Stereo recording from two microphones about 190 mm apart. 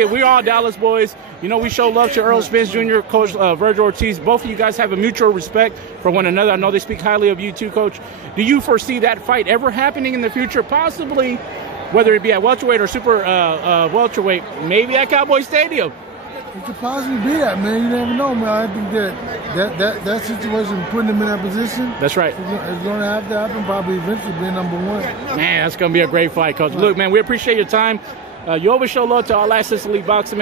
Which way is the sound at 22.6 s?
10° right (ahead or behind).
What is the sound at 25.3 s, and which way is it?
Speech, 50° right (ahead or behind).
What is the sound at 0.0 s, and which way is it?
A man's voice, 45° right (ahead or behind).